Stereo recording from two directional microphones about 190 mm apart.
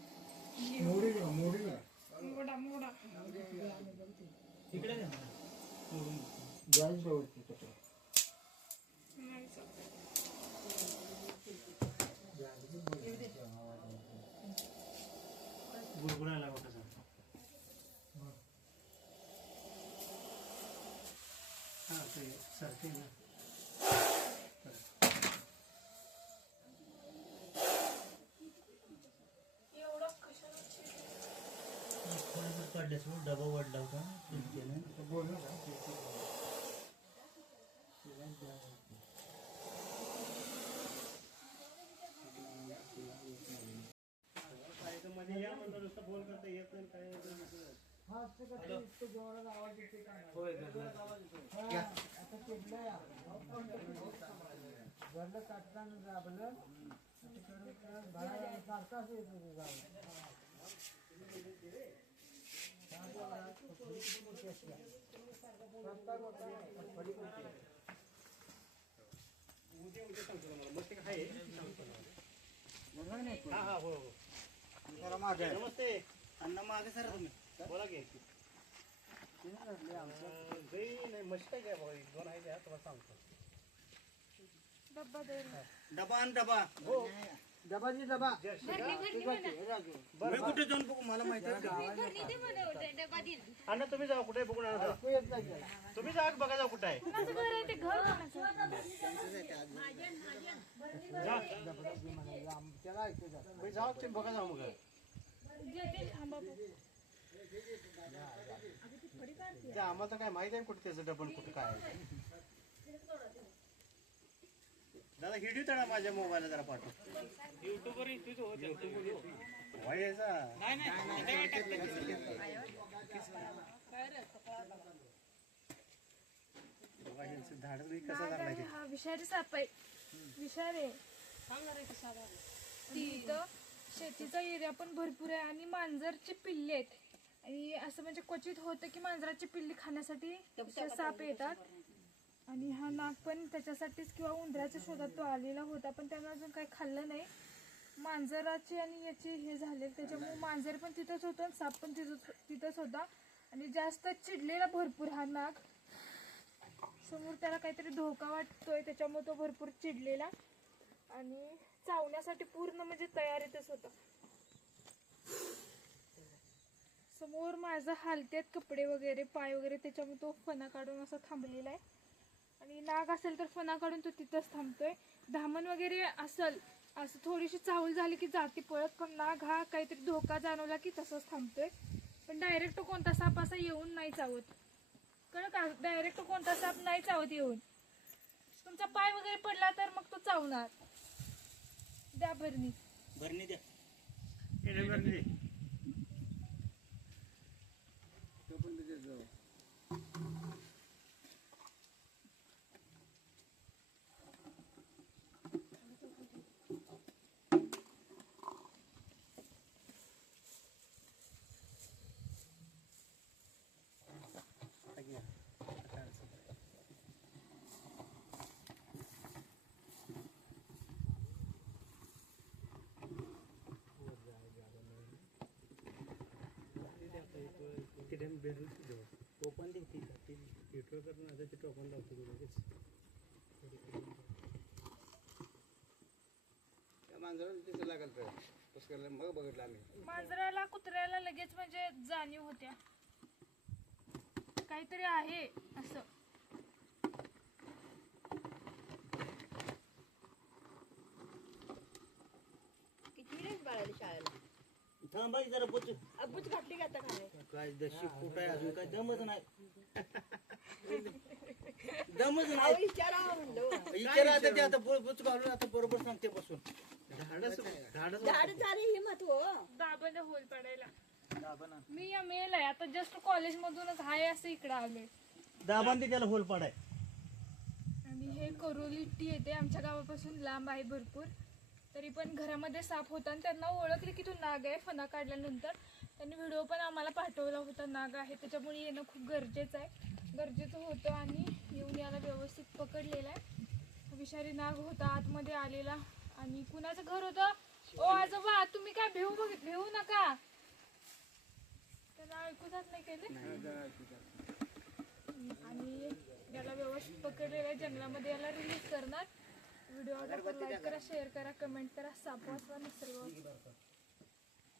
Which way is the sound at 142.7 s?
10° right (ahead or behind).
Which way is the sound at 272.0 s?
45° right (ahead or behind).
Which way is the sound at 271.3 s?
55° right (ahead or behind).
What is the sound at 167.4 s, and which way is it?
Speech, 5° right (ahead or behind).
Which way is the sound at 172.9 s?
Centre (ahead or behind).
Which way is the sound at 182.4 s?
10° right (ahead or behind).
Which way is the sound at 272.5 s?
5° right (ahead or behind).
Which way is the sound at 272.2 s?
20° right (ahead or behind).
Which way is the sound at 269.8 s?
65° right (ahead or behind).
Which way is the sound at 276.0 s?
25° right (ahead or behind).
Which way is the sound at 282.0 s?
Centre (ahead or behind).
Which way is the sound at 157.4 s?
10° right (ahead or behind).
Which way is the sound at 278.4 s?
Centre (ahead or behind).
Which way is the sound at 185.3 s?
Centre (ahead or behind).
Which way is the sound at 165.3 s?
Centre (ahead or behind).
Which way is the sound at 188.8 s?
Centre (ahead or behind).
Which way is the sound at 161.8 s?
15° right (ahead or behind).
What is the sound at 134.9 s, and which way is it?
A woman's voice, centre (ahead or behind).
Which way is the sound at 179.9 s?
5° right (ahead or behind).